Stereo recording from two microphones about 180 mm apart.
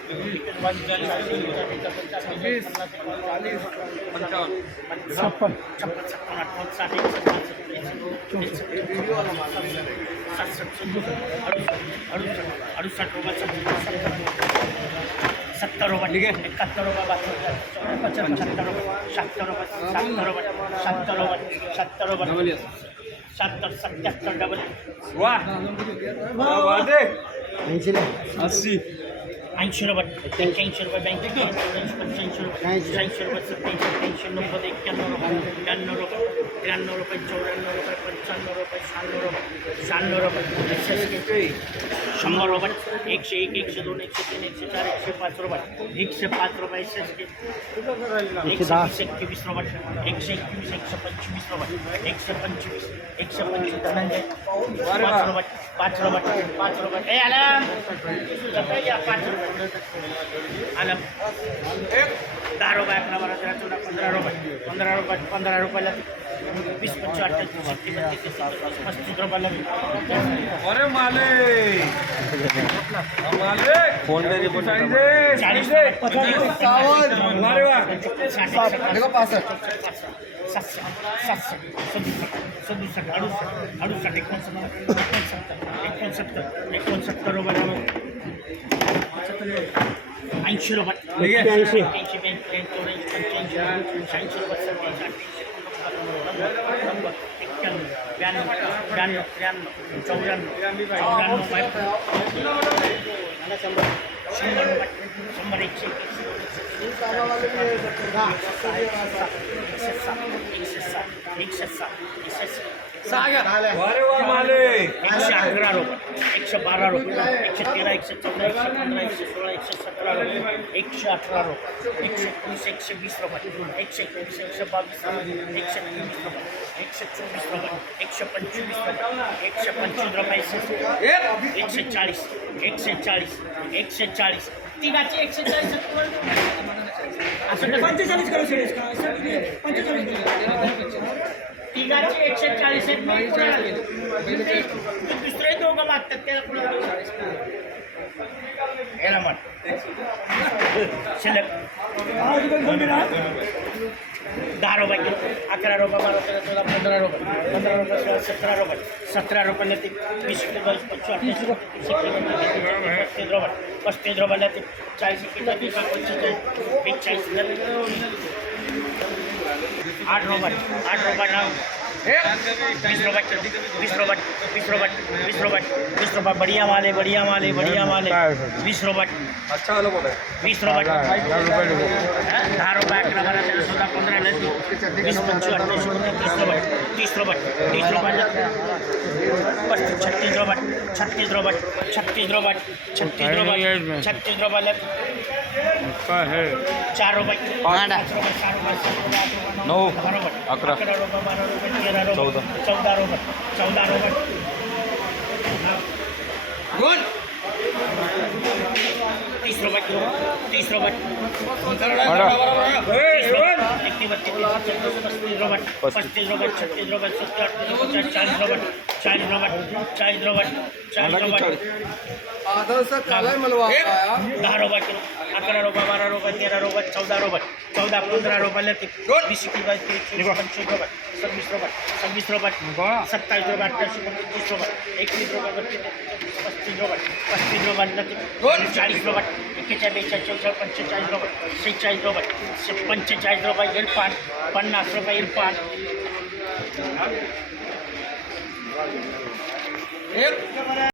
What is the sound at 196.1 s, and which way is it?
Speech, 10° right (ahead or behind).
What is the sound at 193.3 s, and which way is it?
A man's voice, 50° left (ahead or behind).